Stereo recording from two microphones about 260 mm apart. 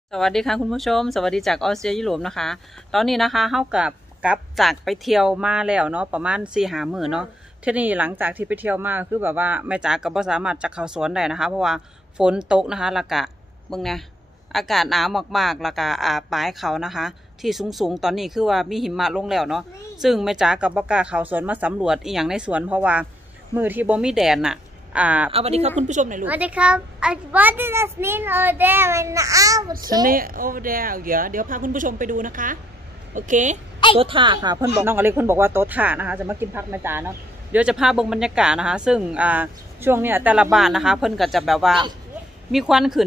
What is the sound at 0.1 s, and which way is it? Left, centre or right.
Speech, centre.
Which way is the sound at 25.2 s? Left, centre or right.
Right.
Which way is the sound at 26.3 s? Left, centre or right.
Centre.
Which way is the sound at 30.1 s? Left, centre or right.
Right.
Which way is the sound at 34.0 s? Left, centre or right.
Centre.